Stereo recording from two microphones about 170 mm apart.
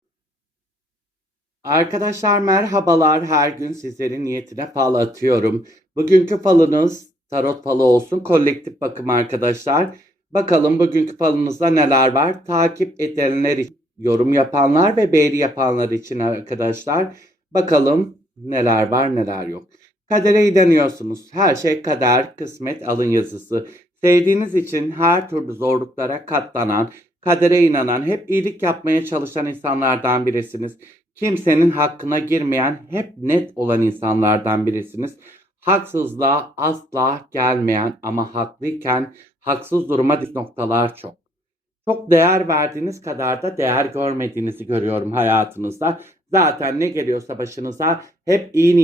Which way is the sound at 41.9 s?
15° right (ahead or behind).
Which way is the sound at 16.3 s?
15° right (ahead or behind).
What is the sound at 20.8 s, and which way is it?
Speech, 15° right (ahead or behind).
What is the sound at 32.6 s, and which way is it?
Speech, 15° right (ahead or behind).